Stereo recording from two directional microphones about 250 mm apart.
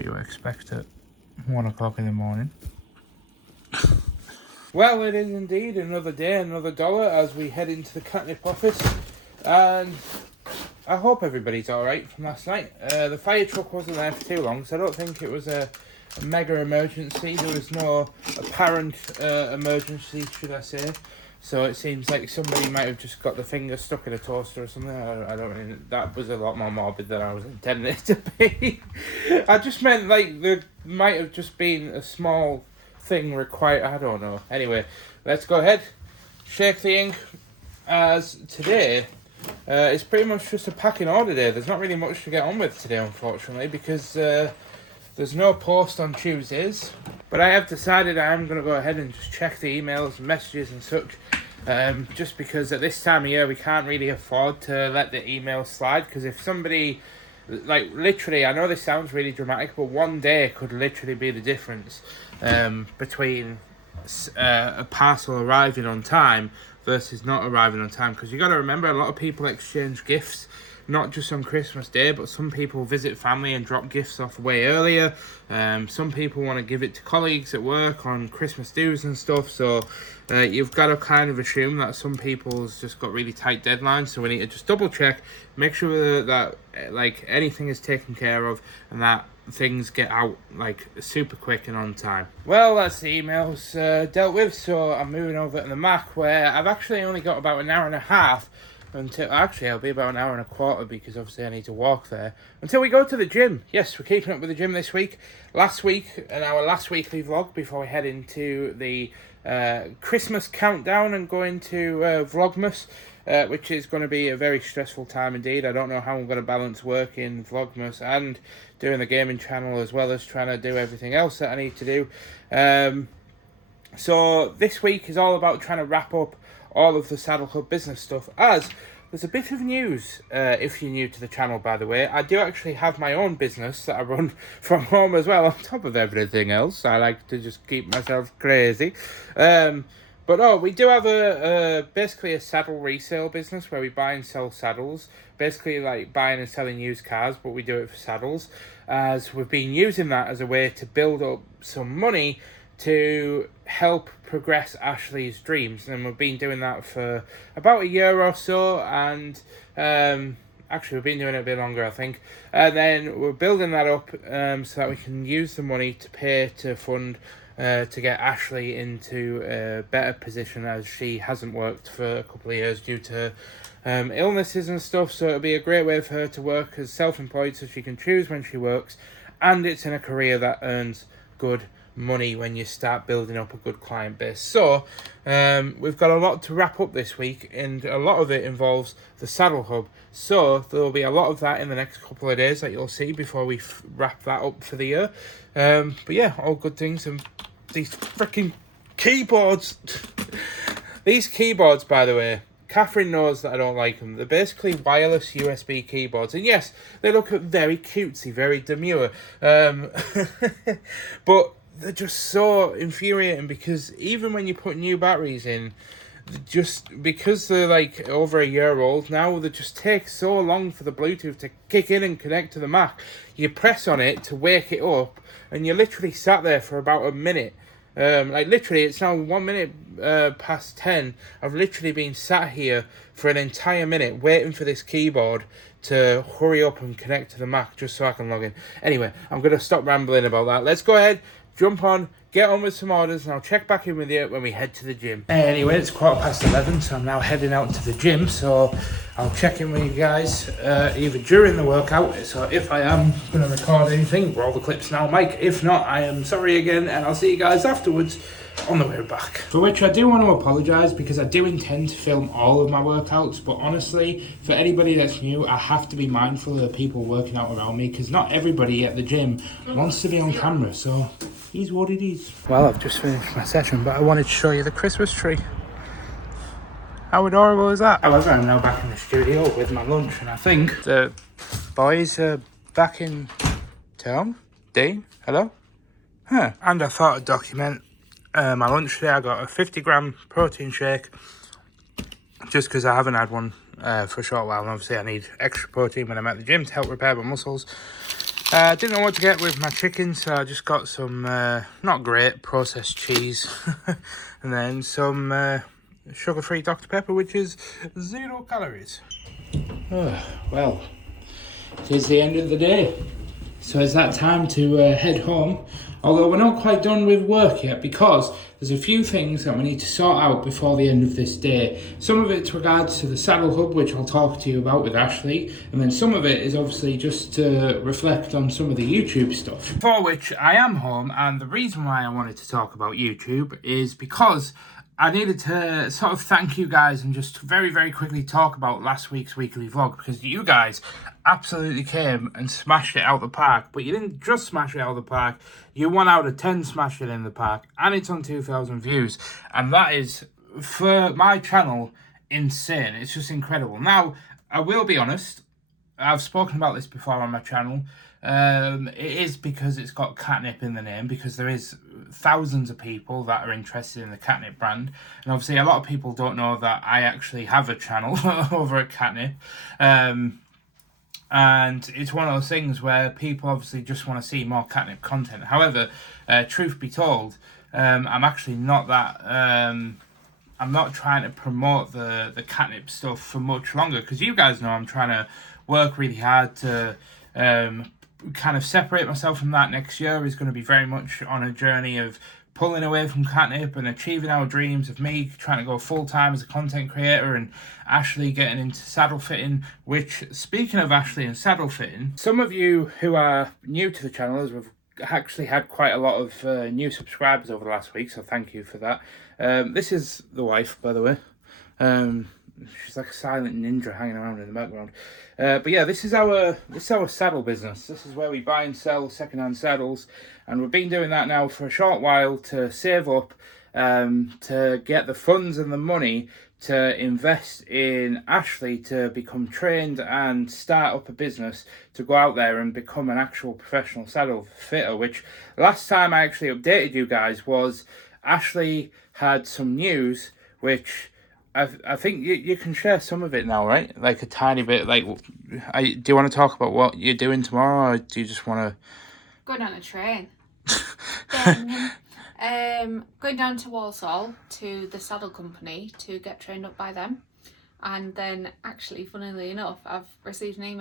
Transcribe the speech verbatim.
you expect at one o'clock in the morning. Well, it is indeed another day, another dollar as we head into the catnip office, and I hope everybody's alright from last night. Uh, the fire truck wasn't there for too long, so I don't think it was a, a mega emergency. There was no apparent uh, emergency, should I say. So it seems like somebody might have just got the finger stuck in a toaster or something. I, I don't really, that was a lot more morbid than I was intending it to be. I just meant like there might have just been a small thing required. I don't know. Anyway, let's go ahead, shake the ink, as today uh, it's pretty much just a packing order day. There's not really much to get on with today, unfortunately, because uh, there's no post on Tuesdays. But I have decided I am going to go ahead and just check the emails and messages and such. Um, just because at this time of year we can't really afford to let the emails slide. Because if somebody, like literally, I know this sounds really dramatic, but one day could literally be the difference um, between uh, a parcel arriving on time versus not arriving on time. Because you got to remember, a lot of people exchange gifts. Not just on Christmas Day, but some people visit family and drop gifts off way earlier. Um, some people want to give it to colleagues at work on Christmas dues and stuff. So uh, you've got to kind of assume that some people's just got really tight deadlines. So we need to just double check, make sure that, that like anything is taken care of and that things get out like super quick and on time. Well, that's the emails uh, dealt with. So I'm moving over to the Mac, where I've actually only got about an hour and a half until, actually it'll be about an hour and a quarter, because obviously I need to walk there until we go to the gym. Yes, we're keeping up with the gym this week. Last week, and our last weekly vlog before we head into the uh, Christmas countdown and go into uh, Vlogmas, uh, which is going to be a very stressful time indeed. I don't know how I'm going to balance working Vlogmas and doing the gaming channel, as well as trying to do everything else that I need to do. Um, so this week is all about trying to wrap up all of the Saddle Club business stuff, as there's a bit of news, uh, if you're new to the channel, by the way. I do actually have my own business that I run from home as well, on top of everything else. I like to just keep myself crazy. Um, but no, we do have a, a basically a saddle resale business where we buy and sell saddles. Basically like buying and selling used cars, but we do it for saddles, as we've been using that as a way to build up some money to help progress Ashley's dreams. And we've been doing that for about a year or so, and um, actually we've been doing it a bit longer, I think. And then we're building that up um, so that we can use the money to pay to fund uh, to get Ashley into a better position, as she hasn't worked for a couple of years due to um, illnesses and stuff. So it'll be a great way for her to work as self-employed, so she can choose when she works, and it's in a career that earns good money when you start building up a good client base. So um, we've got a lot to wrap up this week, and a lot of it involves the Saddle Hub. So there will be a lot of that in the next couple of days that you'll see before we f wrap that up for the year. Um, but yeah, all good things. And these freaking keyboards. These keyboards, by the way, Catherine knows that I don't like them. They're basically wireless U S B keyboards. And yes, they look very cutesy, very demure. Um, but they're just so infuriating, because even when you put new batteries in, just because they're like over a year old now, they just take so long for the Bluetooth to kick in and connect to the Mac. You press on it to wake it up, and you literally sat there for about a minute. Um, like literally, it's now one minute uh, past ten. I've literally been sat here for an entire minute waiting for this keyboard to hurry up and connect to the Mac just so I can log in. Anyway, I'm going to stop rambling about that. Let's go ahead, jump on, get on with some orders, and I'll check back in with you when we head to the gym. Anyway, it's quarter past eleven, so I'm now heading out to the gym, so I'll check in with you guys uh, either during the workout, so if I am going to record anything, roll the clips now, Mike. If not, I am sorry again, and I'll see you guys afterwards on the way back. For which I do want to apologise, because I do intend to film all of my workouts, but honestly, for anybody that's new, I have to be mindful of the people working out around me, because not everybody at the gym wants to be on camera, so is what it is. Well, I've just finished my session, but I wanted to show you the Christmas tree. How adorable is that? However, I'm now back in the studio with my lunch, and I think the boys are back in town. Dean, hello? Huh. And I thought I'd document uh, my lunch today. I got a fifty gram protein shake, just because I haven't had one uh, for a short while, and obviously I need extra protein when I'm at the gym to help repair my muscles. I uh, didn't know what to get with my chicken, so I just got some, uh, not great, processed cheese, and then some uh, sugar-free Doctor Pepper, which is zero calories. Oh, well, it is the end of the day, so it's that time to uh, head home, although we're not quite done with work yet, because there's a few things that we need to sort out before the end of this day. Some of it's regards to the Saddle Hub, which I'll talk to you about with Ashley, and then some of it is obviously just to reflect on some of the YouTube stuff. For which I am home, and the reason why I wanted to talk about YouTube is because I needed to sort of thank you guys and just very, very quickly talk about last week's weekly vlog, because you guys absolutely came and smashed it out the park. But you didn't just smash it out the park, you one out of ten smashed it in the park, and it's on two thousand views. And that is, for my channel, insane. It's just incredible. Now, I will be honest, I've spoken about this before on my channel. Um, it is because it's got catnip in the name, because there is thousands of people that are interested in the catnip brand, and obviously a lot of people don't know that I actually have a channel over at Catnip, um, and it's one of those things where people obviously just want to see more catnip content. However, uh, truth be told, um, I'm actually not that um, I'm not trying to promote the, the catnip stuff for much longer, because you guys know I'm trying to work really hard to um, kind of separate myself from that. Next year is going to be very much on a journey of pulling away from catnip and achieving our dreams of me trying to go full-time as a content creator, and Ashley getting into saddle fitting. Which, speaking of Ashley and saddle fitting, some of you who are new to the channel, as we've actually had quite a lot of uh, new subscribers over the last week, so thank you for that. Um, this is the wife, by the way. Um, she's like a silent ninja hanging around in the background. Uh, but yeah, this is our this is our saddle business. This is where we buy and sell second-hand saddles, and we've been doing that now for a short while to save up, um, to get the funds and the money to invest in Ashley to become trained and start up a business to go out there and become an actual professional saddle fitter. Which last time I actually updated you guys was Ashley had some news, which I, I think you, you can share some of it now, right? Like a tiny bit. Like, I, do you want to talk about what you're doing tomorrow, or do you just want to... Going on a train. then, um, going down to Walsall to the saddle company to get trained up by them. And then, actually, funnily enough, I've received an email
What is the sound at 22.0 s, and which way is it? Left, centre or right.
Speech, right.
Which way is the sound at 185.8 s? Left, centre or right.
Centre.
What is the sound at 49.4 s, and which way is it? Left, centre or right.
Speech, centre.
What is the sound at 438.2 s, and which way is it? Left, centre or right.
Speech, centre.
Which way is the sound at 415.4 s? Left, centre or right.
Centre.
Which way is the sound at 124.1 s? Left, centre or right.
Right.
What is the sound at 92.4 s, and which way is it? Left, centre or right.
Speech, centre.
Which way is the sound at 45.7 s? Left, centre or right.
Right.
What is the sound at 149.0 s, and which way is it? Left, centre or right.
Speech, centre.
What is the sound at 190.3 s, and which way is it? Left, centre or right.
Speech, centre.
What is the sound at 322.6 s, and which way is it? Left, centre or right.
Speech, centre.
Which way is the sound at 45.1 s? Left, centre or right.
Right.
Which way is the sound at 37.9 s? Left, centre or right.
Right.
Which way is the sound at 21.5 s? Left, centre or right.
Centre.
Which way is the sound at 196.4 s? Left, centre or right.
Centre.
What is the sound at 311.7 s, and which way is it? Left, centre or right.
Speech, centre.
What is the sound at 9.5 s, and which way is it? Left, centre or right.
Speech, right.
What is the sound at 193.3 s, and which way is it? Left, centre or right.
Speech, right.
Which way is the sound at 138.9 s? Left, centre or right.
Centre.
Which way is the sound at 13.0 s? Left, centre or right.
Centre.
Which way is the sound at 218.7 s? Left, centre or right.
Right.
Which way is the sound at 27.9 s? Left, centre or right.
Centre.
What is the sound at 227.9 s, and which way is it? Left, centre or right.
A man's voice, right.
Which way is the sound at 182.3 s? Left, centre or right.
Centre.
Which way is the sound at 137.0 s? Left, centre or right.
Centre.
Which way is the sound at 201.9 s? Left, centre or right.
Right.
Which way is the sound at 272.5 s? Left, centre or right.
Centre.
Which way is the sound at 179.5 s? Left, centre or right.
Centre.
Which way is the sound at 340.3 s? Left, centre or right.
Centre.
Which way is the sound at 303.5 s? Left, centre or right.
Centre.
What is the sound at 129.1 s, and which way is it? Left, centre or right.
Speech, centre.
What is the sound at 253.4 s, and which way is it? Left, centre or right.
Speech, centre.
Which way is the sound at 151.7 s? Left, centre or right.
Centre.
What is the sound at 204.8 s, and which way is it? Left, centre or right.
Speech, centre.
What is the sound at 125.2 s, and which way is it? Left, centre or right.
Speech, centre.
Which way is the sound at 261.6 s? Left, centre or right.
Centre.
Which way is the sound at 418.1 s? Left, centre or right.
Centre.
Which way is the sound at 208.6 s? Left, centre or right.
Centre.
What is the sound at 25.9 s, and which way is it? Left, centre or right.
Speech, centre.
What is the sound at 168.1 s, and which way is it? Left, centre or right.
Speech, centre.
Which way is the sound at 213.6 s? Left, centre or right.
Right.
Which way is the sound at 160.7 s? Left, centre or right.
Centre.